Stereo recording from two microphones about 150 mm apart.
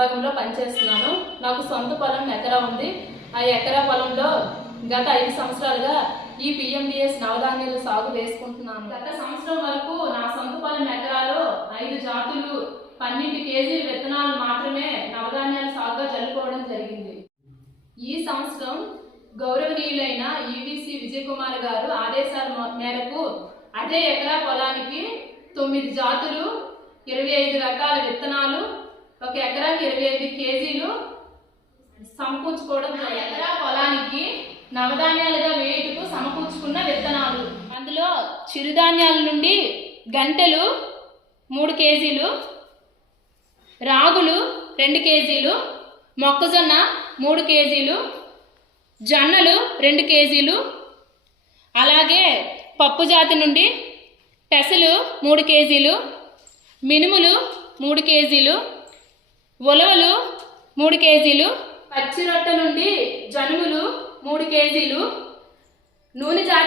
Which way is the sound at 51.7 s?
90° right.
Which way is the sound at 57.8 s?
60° right (ahead or behind).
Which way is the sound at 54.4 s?
70° right (ahead or behind).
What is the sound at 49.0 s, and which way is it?
A woman's voice, 90° right.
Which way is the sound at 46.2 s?
85° right.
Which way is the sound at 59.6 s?
60° right (ahead or behind).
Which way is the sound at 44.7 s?
65° right (ahead or behind).